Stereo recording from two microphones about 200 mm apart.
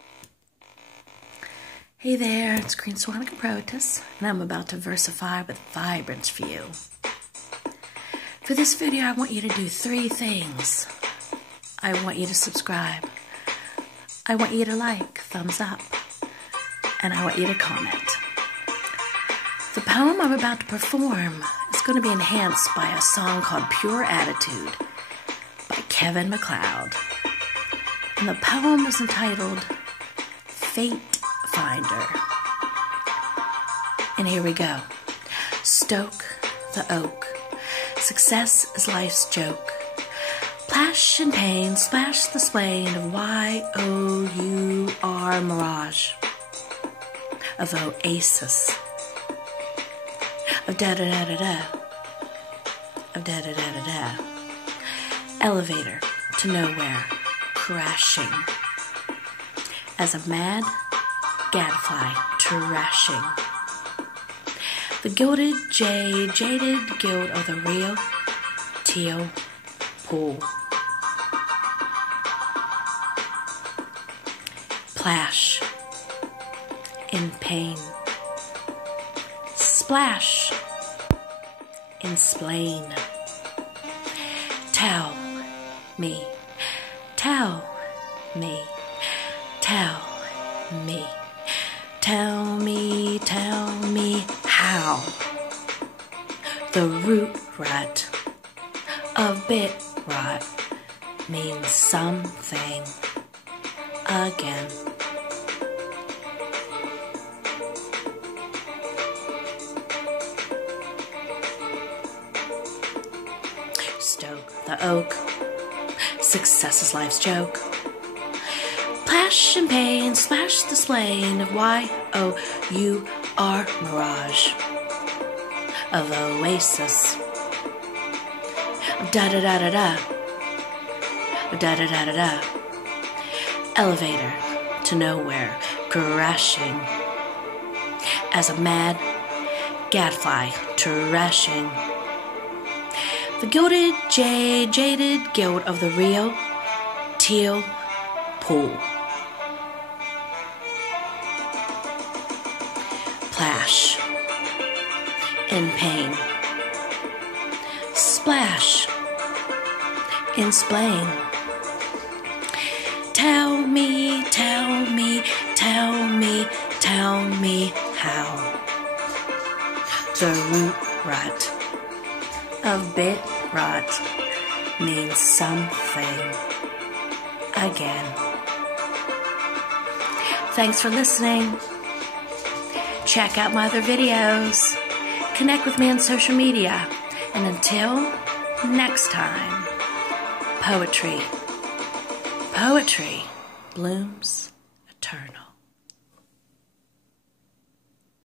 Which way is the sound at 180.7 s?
10° right (ahead or behind).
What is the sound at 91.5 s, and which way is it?
Music, 5° right (ahead or behind).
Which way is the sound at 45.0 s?
10° right (ahead or behind).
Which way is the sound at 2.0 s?
15° right (ahead or behind).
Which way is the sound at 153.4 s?
Centre (ahead or behind).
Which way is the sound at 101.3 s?
25° left (ahead or behind).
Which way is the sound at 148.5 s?
15° left (ahead or behind).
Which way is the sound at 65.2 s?
5° right (ahead or behind).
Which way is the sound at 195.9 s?
10° right (ahead or behind).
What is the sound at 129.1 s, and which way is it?
A woman's voice, 5° right (ahead or behind).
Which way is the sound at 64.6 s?
10° right (ahead or behind).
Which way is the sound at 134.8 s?
Centre (ahead or behind).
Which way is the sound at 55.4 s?
10° right (ahead or behind).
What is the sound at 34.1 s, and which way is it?
Music, 15° right (ahead or behind).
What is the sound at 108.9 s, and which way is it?
Music, 25° left (ahead or behind).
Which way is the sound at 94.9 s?
25° left (ahead or behind).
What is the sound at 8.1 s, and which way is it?
Speech, 15° right (ahead or behind).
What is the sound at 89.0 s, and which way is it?
Music, 10° right (ahead or behind).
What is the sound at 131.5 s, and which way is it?
A woman's voice, 5° right (ahead or behind).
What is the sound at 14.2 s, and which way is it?
Speech, 15° right (ahead or behind).